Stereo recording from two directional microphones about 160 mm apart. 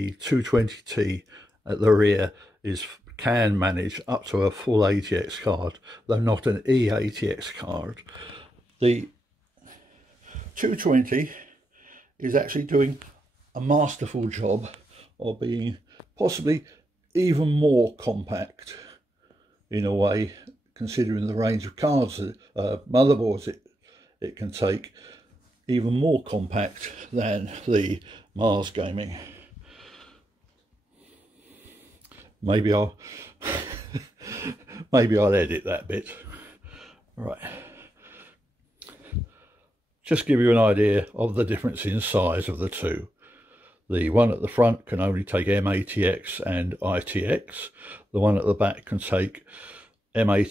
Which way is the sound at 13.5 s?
55° right (ahead or behind).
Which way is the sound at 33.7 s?
20° right (ahead or behind).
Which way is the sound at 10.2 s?
55° right (ahead or behind).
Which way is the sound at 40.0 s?
5° right (ahead or behind).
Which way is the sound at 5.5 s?
25° right (ahead or behind).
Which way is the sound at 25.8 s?
35° right (ahead or behind).